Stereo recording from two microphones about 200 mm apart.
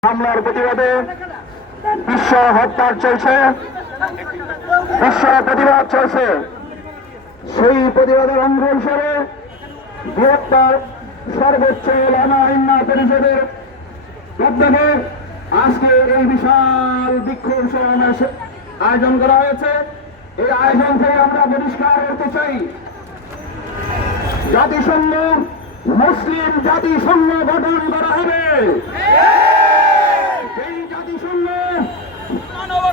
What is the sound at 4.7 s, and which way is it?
Speech, 5° right (ahead or behind).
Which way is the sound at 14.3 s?
50° left (ahead or behind).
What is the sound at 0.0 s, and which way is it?
Speech, 10° left (ahead or behind).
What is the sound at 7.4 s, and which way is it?
A man's voice, 20° left (ahead or behind).